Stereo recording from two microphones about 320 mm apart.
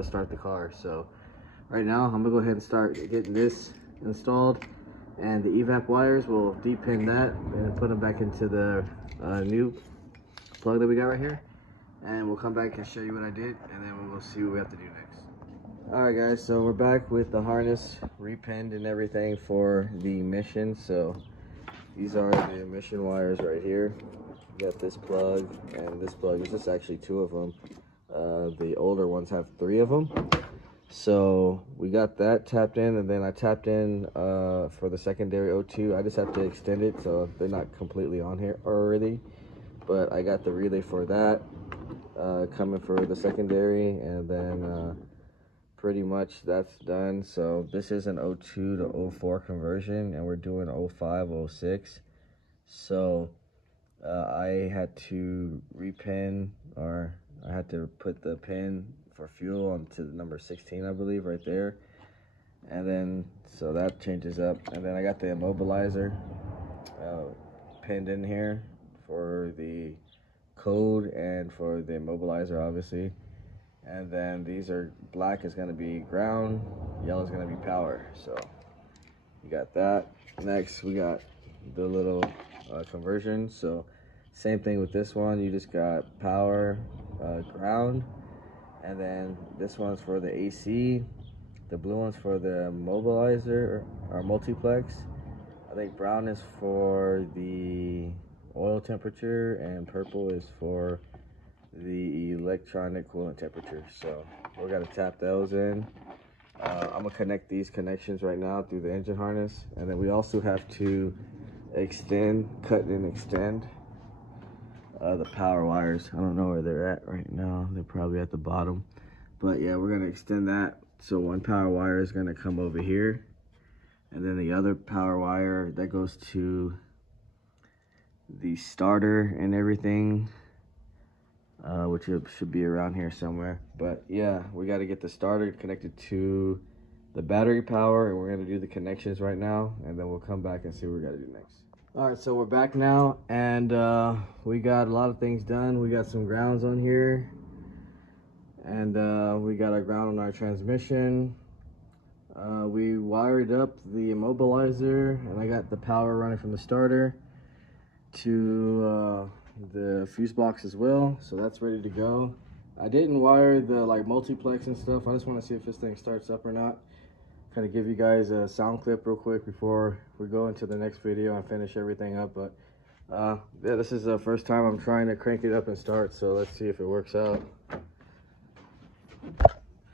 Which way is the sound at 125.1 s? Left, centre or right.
Centre.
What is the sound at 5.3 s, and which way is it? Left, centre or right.
Speech, centre.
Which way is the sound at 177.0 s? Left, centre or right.
Centre.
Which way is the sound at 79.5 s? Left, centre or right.
Centre.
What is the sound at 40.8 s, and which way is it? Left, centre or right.
Speech, centre.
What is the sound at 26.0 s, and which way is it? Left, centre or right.
Speech, centre.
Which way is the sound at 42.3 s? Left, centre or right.
Centre.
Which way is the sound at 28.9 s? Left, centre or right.
Centre.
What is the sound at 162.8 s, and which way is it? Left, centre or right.
Speech, centre.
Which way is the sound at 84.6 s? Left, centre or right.
Centre.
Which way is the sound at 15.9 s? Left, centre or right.
Centre.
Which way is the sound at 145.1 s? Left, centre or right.
Right.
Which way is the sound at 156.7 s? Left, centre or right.
Right.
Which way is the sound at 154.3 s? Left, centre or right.
Right.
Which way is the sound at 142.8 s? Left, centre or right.
Centre.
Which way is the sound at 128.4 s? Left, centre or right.
Centre.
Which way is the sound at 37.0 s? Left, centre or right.
Centre.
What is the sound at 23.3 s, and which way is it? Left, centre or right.
Speech, centre.